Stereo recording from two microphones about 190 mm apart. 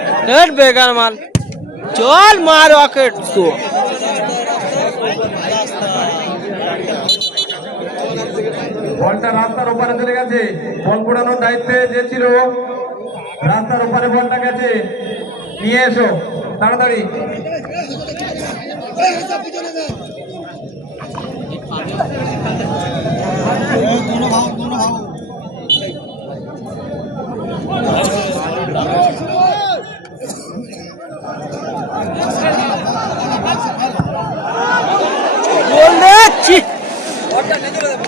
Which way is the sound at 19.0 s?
55° left (ahead or behind).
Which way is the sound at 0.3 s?
10° left (ahead or behind).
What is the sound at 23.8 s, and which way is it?
Vehicle, 35° left (ahead or behind).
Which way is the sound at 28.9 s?
65° left (ahead or behind).